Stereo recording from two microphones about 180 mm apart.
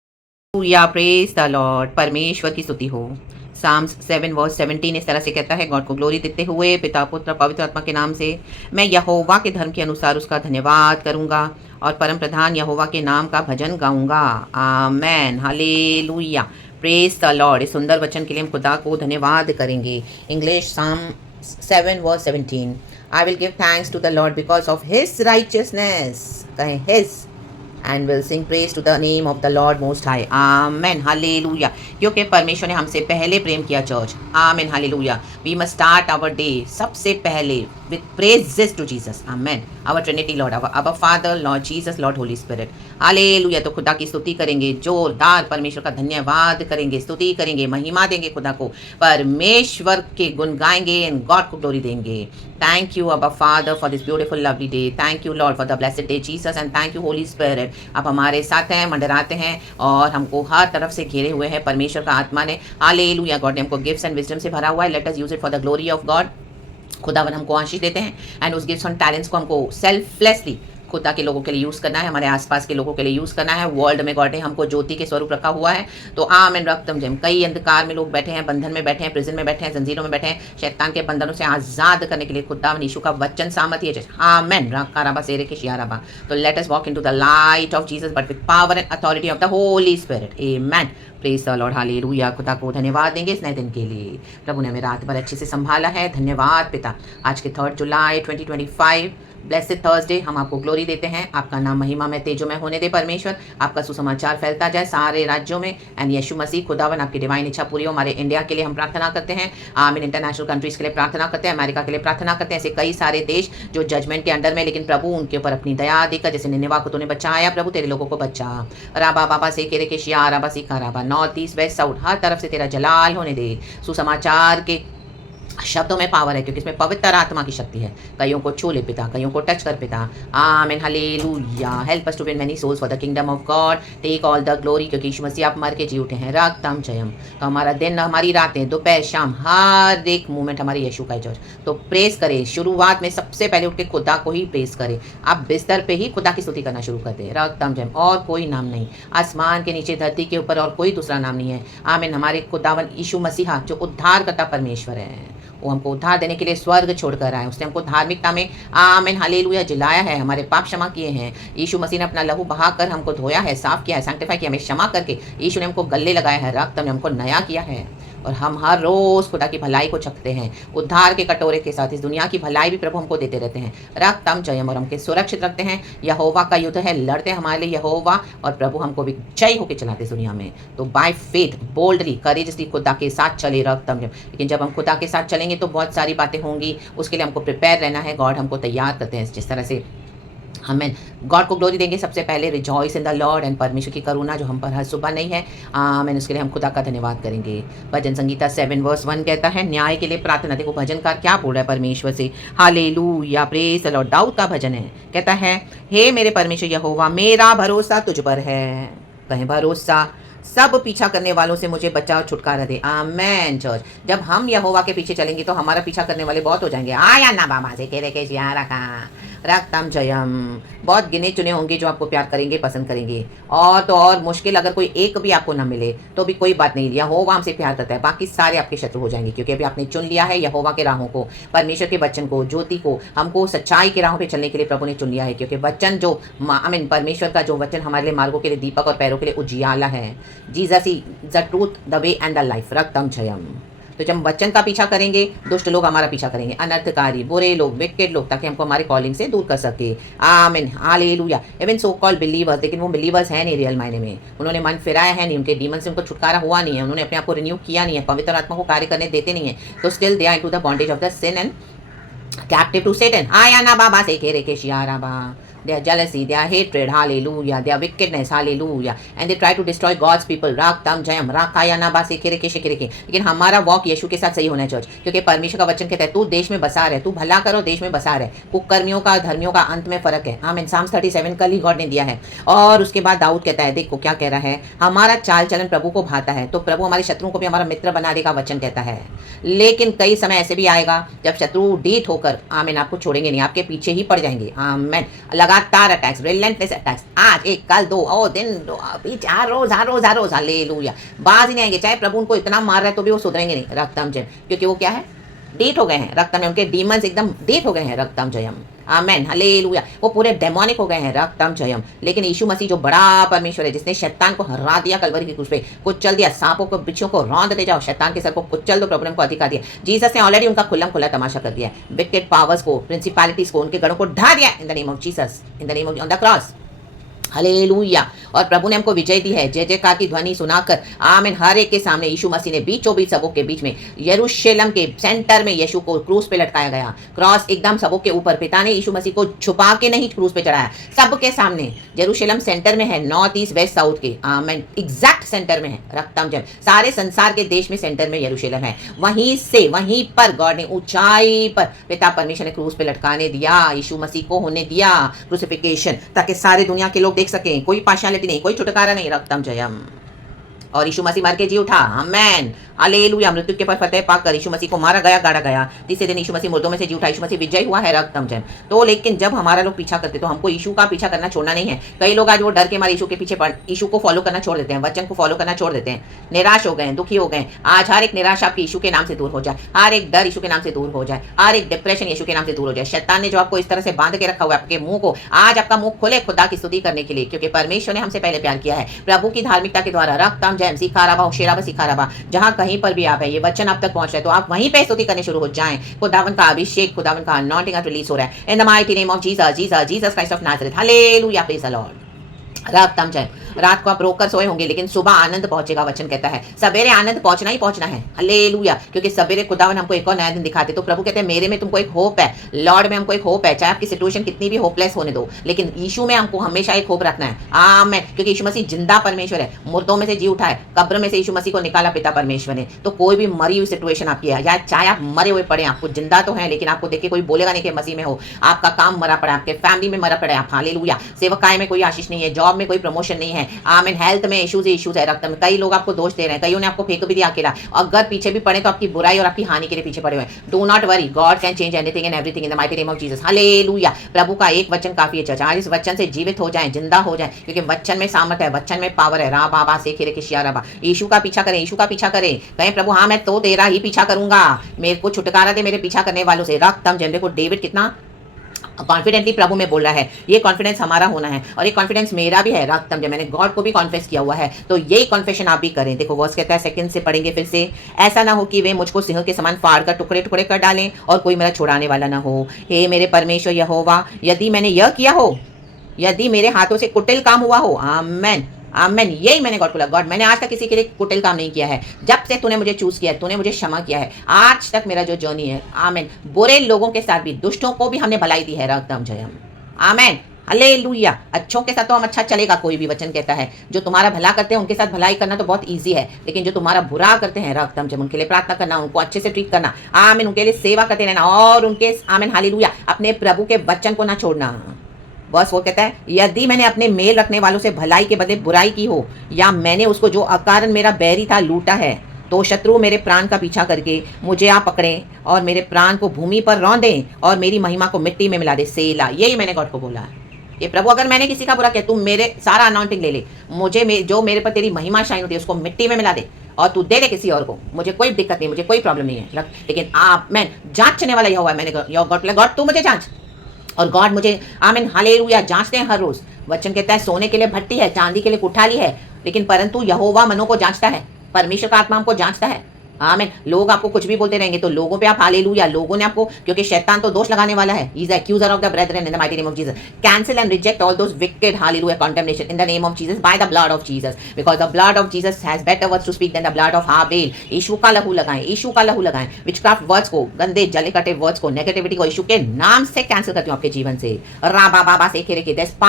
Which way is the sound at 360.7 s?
5° left (ahead or behind).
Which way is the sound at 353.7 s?
5° left (ahead or behind).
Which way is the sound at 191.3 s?
Centre (ahead or behind).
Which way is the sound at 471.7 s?
10° left (ahead or behind).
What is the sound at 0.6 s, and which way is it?
A woman's voice, 5° left (ahead or behind).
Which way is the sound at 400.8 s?
5° left (ahead or behind).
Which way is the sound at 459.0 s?
5° left (ahead or behind).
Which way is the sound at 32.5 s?
Centre (ahead or behind).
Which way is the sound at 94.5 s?
5° left (ahead or behind).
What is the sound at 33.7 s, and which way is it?
A woman's voice, centre (ahead or behind).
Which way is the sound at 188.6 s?
Centre (ahead or behind).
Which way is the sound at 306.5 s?
10° left (ahead or behind).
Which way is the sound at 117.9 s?
5° left (ahead or behind).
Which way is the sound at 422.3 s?
5° left (ahead or behind).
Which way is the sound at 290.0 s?
10° left (ahead or behind).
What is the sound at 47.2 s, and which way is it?
Speech, centre (ahead or behind).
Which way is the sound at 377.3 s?
5° left (ahead or behind).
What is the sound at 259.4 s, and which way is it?
A woman's voice, 10° left (ahead or behind).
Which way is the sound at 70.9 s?
Centre (ahead or behind).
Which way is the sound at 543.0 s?
10° left (ahead or behind).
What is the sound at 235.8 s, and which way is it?
Speech, 10° left (ahead or behind).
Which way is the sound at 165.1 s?
Centre (ahead or behind).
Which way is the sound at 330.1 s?
10° left (ahead or behind).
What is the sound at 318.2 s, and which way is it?
Speech, 70° left (ahead or behind).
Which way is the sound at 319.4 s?
10° left (ahead or behind).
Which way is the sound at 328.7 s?
5° left (ahead or behind).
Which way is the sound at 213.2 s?
10° left (ahead or behind).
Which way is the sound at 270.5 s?
10° left (ahead or behind).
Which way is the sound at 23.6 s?
20° left (ahead or behind).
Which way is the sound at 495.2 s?
5° left (ahead or behind).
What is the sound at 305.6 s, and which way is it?
A woman's voice, 30° left (ahead or behind).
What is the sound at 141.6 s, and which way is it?
Speech, 5° left (ahead or behind).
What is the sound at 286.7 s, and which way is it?
Speech, 10° left (ahead or behind).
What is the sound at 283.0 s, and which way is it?
Speech, 10° left (ahead or behind).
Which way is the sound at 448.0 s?
5° left (ahead or behind).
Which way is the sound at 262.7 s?
10° left (ahead or behind).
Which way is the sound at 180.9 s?
Centre (ahead or behind).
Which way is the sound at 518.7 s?
5° left (ahead or behind).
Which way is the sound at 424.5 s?
5° left (ahead or behind).